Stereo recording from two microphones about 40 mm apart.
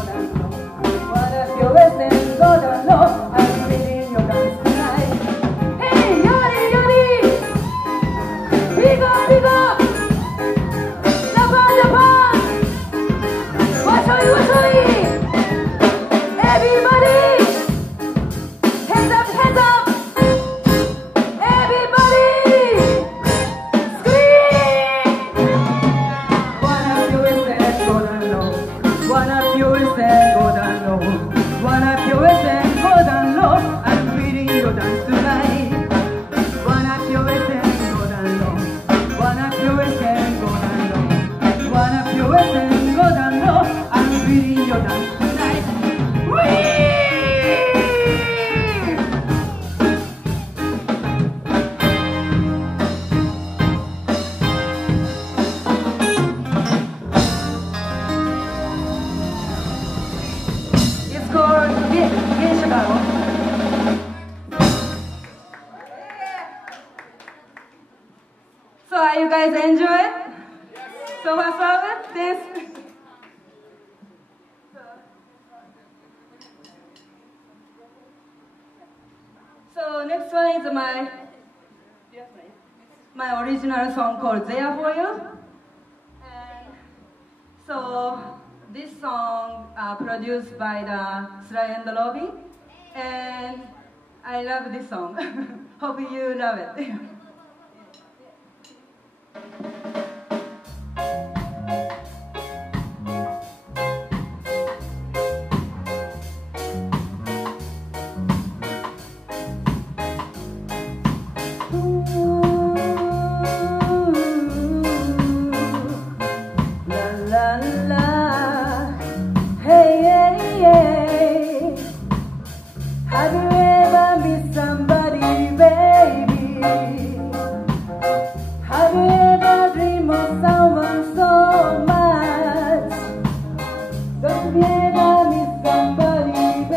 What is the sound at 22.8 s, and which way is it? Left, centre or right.
Music, left.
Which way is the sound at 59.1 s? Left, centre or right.
Centre.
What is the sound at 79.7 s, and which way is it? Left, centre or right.
A man's voice, centre.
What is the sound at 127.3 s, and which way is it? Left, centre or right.
Music, left.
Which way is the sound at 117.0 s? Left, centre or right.
Left.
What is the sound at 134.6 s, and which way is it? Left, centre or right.
Music, left.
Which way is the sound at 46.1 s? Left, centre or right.
Right.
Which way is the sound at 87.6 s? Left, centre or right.
Centre.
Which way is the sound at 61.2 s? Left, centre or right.
Centre.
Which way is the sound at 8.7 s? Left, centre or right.
Left.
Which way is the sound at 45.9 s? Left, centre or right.
Centre.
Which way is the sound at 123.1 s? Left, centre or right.
Left.